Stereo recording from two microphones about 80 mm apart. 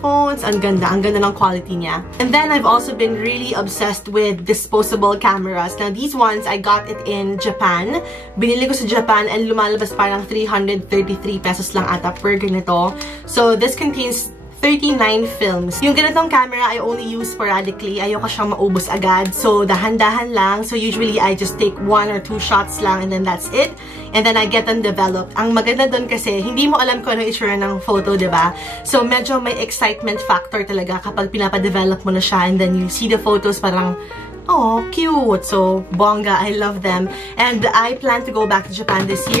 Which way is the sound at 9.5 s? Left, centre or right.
Centre.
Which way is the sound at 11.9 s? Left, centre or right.
Left.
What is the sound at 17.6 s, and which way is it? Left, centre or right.
A woman's voice, centre.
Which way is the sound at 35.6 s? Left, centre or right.
Centre.